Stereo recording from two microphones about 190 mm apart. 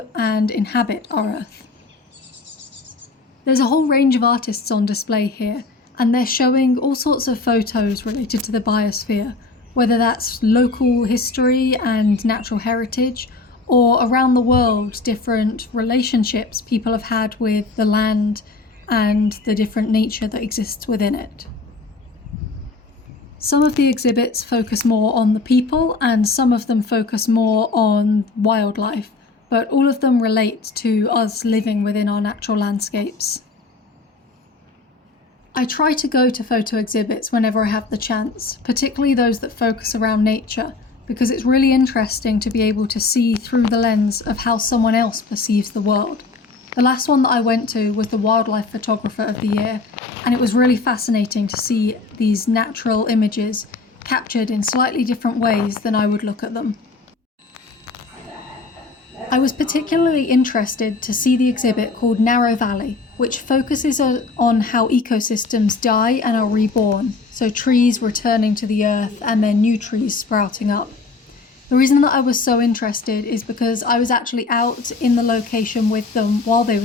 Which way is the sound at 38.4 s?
55° left (ahead or behind).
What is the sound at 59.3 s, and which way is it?
A woman's voice, 45° left (ahead or behind).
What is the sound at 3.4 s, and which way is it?
A woman's voice, 55° left (ahead or behind).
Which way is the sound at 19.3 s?
50° left (ahead or behind).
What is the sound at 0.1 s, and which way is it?
A woman's voice, 55° left (ahead or behind).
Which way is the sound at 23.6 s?
55° left (ahead or behind).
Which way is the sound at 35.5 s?
50° left (ahead or behind).